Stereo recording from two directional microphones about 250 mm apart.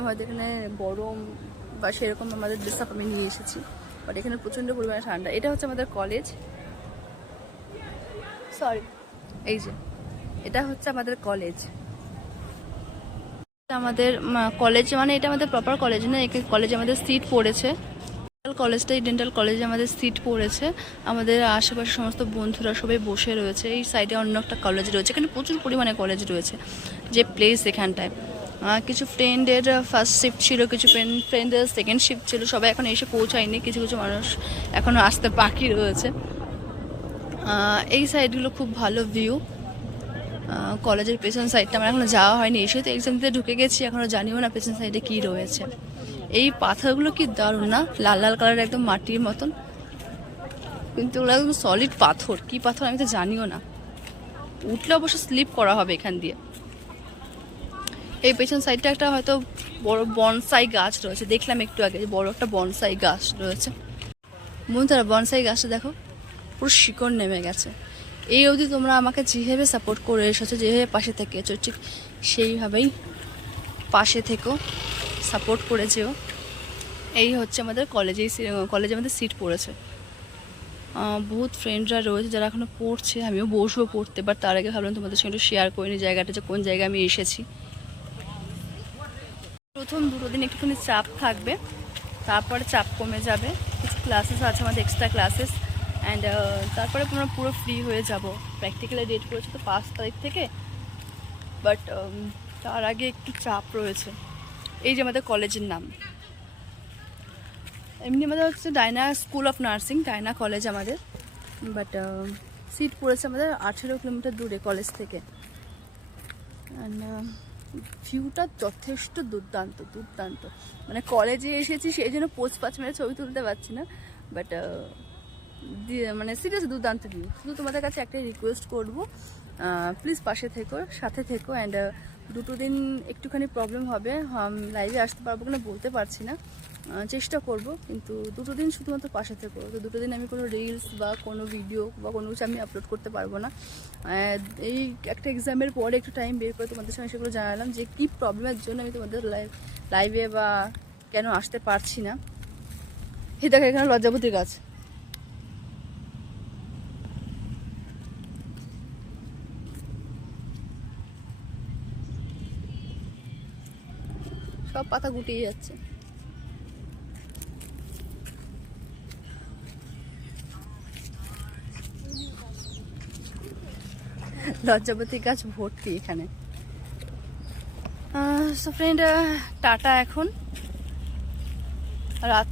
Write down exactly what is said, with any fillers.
হয়তো এখানে গরম বা সেরকম আমাদের ড্রেস আপ আমি নিয়ে এসেছি, বাট এখানে প্রচণ্ড পরিমাণে ঠান্ডা। এটা হচ্ছে আমাদের কলেজ, সরি এই যে এটা হচ্ছে আমাদের কলেজ। আমাদের কলেজ মানে এটা আমাদের প্রপার কলেজ না, এখানে কলেজে আমাদের সিট পড়েছে, কলেজটা এই ডেন্টাল কলেজে আমাদের সিট পড়েছে। আমাদের আশেপাশে সমস্ত বন্ধুরা সবাই বসে রয়েছে। এই সাইডে অন্য একটা কলেজ রয়েছে, এখানে প্রচুর পরিমাণে কলেজ রয়েছে যে প্লেস এখানটায়। কিছু ফ্রেন্ডের ফার্স্ট শিফট ছিল, কিছু ফ্রেন্ডের সেকেন্ড শিফট ছিল, সবাই এখন এসে পৌঁছায়নি, কিছু কিছু মানুষ এখনও আসতে বাকি রয়েছে। এই সাইডগুলো খুব ভালো ভিউ, কলেজের পেছন সাইডটা আমার এখনও যাওয়া হয়নি, এসে তো এক্সাম দিতে ঢুকে গেছি, এখনও জানিও না পেছন সাইডে কী রয়েছে। এই পাথরগুলো কি দারুণ না, লাল লাল কালারের একদম মাটির মতন, কিন্তু ওগুলো একদম সলিড পাথর, কি পাথর আমি তো জানিও না। উঠলে অবশ্য স্লিপ করা হবে এখান দিয়ে। এই পেছন সাইডটা একটা হয়তো বড় বনসাই গাছ রয়েছে, দেখলাম একটু আগে বড় একটা বনসাই গাছ রয়েছে। বন্ধুরা বনসাই গাছটা দেখো পুরো শিকড় নেমে গেছে। এই অবধি তোমরা আমাকে যেভাবে সাপোর্ট করে এসেছো, যেভাবে পাশে থেকে এসো, ঠিক সেইভাবেই পাশে থেকো, সাপোর্ট করে যেও। এই হচ্ছে আমাদের কলেজে, কলেজে আমাদের সিট পড়েছে। বহুত ফ্রেন্ডরা রয়েছে যারা এখনও পড়ছে, আমিও বসবো পড়তে, বাট তার আগে ভাবলাম তোমাদের সঙ্গে একটু শেয়ার করিনি জায়গাটা, যে কোন জায়গায় আমি এসেছি। প্রথম দুটো দিন একটুখানি চাপ থাকবে, তারপরে চাপ কমে যাবে। কিছু ক্লাসেস আছে আমাদের, এক্সট্রা ক্লাসেস, অ্যান্ড তারপরে তোমরা পুরো ফ্রি হয়ে যাব। প্র্যাকটিক্যালি ডেট করেছে তো পাঁচ তারিখ থেকে, বাট তার আগে একটু চাপ রয়েছে। এই যে আমাদের কলেজের নাম, এমনি আমাদের হচ্ছে Diana school of nursing, Diana college আমাদের, বাট সিট পড়েছে আমাদের আঠেরো কিলোমিটার দূরে কলেজ থেকে। অ্যান্ড ভিউটা যথেষ্ট দুর্দান্ত দুর্দান্ত মানে কলেজে এসেছি সেই জন্য পোস্ট পাঁচ মিনিট ছবি তুলতে পারছি না, বাট মানে সিরিয়াস দুর্দান্ত ভিউ। শুধু তোমাদের কাছে একটাই রিকোয়েস্ট করবো, প্লিজ পাশে থেকো, সাথে থেকো। অ্যান্ড দুটো দিন একটুখানি প্রবলেম হবে, লাইভে আসতে পারবো কিনা বলতে পারছি না, চেষ্টা করব, কিন্তু দুটো দিন শুধুমাত্র পাশে থেকো। তো দুটো দিন আমি কোনো রিলস বা কোনো ভিডিও বা কোনো কিছু আমি আপলোড করতে পারবো না। এই একটা এক্সামের পরে একটু টাইম বের করে তোমাদের সঙ্গে সেগুলো জানালাম যে কী প্রবলেমের জন্য আমি তোমাদের লাইভে বা কেন আসতে পারছি না। এই দেখো এখানে লজ্জাবতী গাছ, সব পাতা গুটিয়ে যাচ্ছে। লজ্জাবতী গাছ ভর্তি এখানে। সো ফ্রেন্ড টাটা, এখন রাত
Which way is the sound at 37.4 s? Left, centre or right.
Centre.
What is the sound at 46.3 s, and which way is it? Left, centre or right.
Speech, centre.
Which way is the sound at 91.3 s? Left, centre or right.
Centre.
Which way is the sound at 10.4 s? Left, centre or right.
Centre.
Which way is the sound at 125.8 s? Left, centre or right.
Centre.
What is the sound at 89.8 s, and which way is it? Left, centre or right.
Speech, centre.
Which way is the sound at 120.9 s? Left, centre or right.
Centre.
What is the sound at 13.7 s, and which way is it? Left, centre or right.
Speech, centre.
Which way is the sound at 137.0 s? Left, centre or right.
Centre.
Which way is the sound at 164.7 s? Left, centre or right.
Centre.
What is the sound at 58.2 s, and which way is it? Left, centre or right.
Speech, centre.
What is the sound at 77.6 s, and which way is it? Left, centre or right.
Speech, centre.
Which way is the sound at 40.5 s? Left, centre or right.
Centre.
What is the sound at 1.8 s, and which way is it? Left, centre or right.
Speech, centre.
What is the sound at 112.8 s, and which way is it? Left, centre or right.
A woman's voice, centre.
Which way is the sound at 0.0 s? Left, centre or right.
Centre.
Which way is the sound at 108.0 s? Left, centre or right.
Centre.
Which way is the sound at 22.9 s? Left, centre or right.
Centre.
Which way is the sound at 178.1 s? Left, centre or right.
Centre.